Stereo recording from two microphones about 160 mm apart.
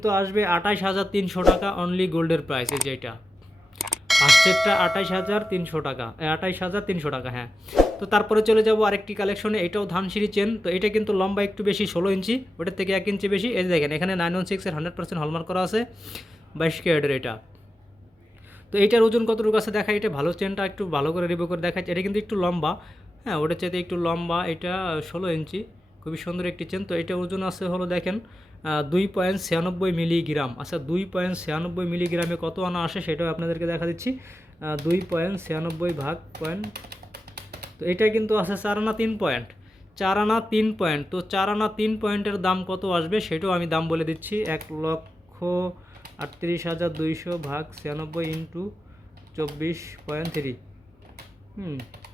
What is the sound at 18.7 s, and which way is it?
Speech, 5° right (ahead or behind).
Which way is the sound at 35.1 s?
15° right (ahead or behind).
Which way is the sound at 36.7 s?
90° right.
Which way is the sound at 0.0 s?
20° right (ahead or behind).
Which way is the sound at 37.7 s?
15° right (ahead or behind).